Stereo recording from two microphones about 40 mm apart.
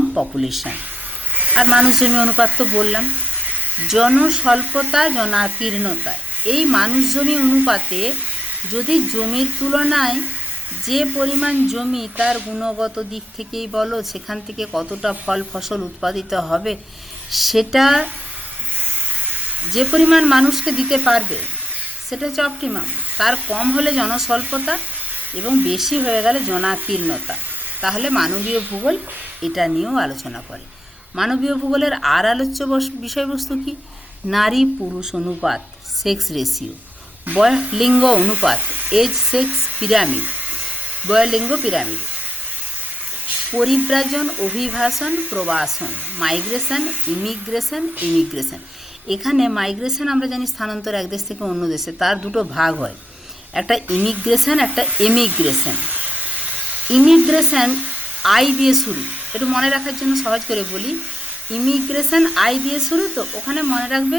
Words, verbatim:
Population. আর মানুষ জমি অনুপাত তো বললাম। জনস্বল্পতা জনাকীর্ণতা, এই মানুষ জমি অনুপাতে যদি জমির তুলনায় যে পরিমাণ জমি তার গুণগত দিক থেকেই বলো, সেখান থেকে কতটা ফল ফসল উৎপাদিত হবে, সেটা যে পরিমাণ মানুষকে দিতে পারবে সেটা হচ্ছে অপটিমাম। তার কম হলে জনস্বল্পতা এবং বেশি হয়ে গেলে জনাকীর্ণতা। তাহলে মানবীয় ভূগোল এটা নিয়েও আলোচনা করে। মানবীয় ভূগোলের আর আলোচ্য বিষয়বস্তু কি? নারী পুরুষ অনুপাত, সেক্স রেশিও, বয়লিঙ্গ অনুপাত, এজ সেক্স পিরামিড, বয়লিঙ্গ পিরামিড, পরিব্রাজন অভিবাসন প্রবাসন, মাইগ্রেশন ইমিগ্রেশন ইমিগ্রেশন। এখানে মাইগ্রেশন আমরা জানি স্থানান্তর এক দেশ থেকে অন্য দেশে, তার দুটো ভাগ হয়, একটা ইমিগ্রেশন একটা এমিগ্রেশন। ইমিগ্রেশন আই দিয়ে শুরু, একটু মনে রাখার জন্য সহজ করে বলি, ইমিগ্রেশন আই দিয়ে শুরু, তো ওখানে মনে রাখবে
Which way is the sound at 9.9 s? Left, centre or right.
Centre.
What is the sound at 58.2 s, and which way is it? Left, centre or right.
A woman's voice, centre.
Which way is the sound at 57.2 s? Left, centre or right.
Centre.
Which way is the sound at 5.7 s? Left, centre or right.
Right.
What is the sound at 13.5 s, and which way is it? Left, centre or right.
Speech, centre.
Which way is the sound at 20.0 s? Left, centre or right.
Centre.